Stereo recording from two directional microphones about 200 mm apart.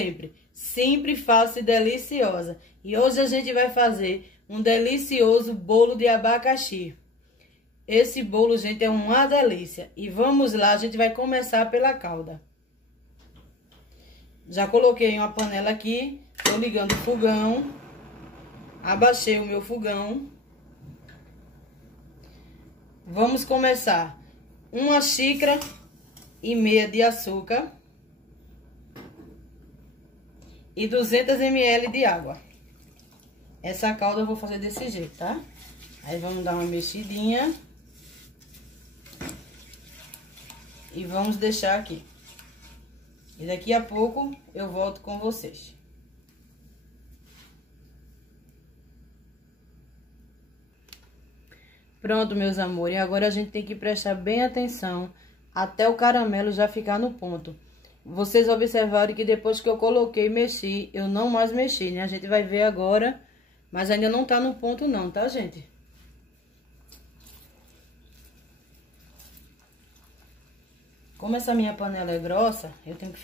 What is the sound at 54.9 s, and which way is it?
Speech, 15° left (ahead or behind).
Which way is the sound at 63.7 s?
45° left (ahead or behind).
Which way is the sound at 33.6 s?
35° left (ahead or behind).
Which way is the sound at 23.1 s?
35° left (ahead or behind).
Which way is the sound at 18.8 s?
45° left (ahead or behind).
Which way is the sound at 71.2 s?
30° left (ahead or behind).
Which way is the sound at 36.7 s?
35° left (ahead or behind).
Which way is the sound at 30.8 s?
35° left (ahead or behind).